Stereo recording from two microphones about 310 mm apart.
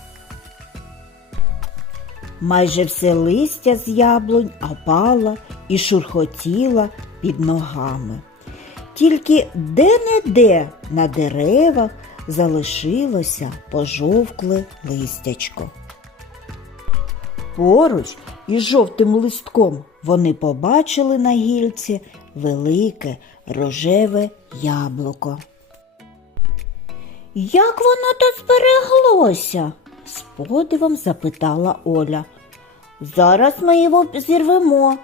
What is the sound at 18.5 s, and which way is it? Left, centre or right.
Speech, centre.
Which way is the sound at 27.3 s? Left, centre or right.
Left.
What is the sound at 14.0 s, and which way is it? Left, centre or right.
Speech, left.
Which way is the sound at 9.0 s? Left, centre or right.
Left.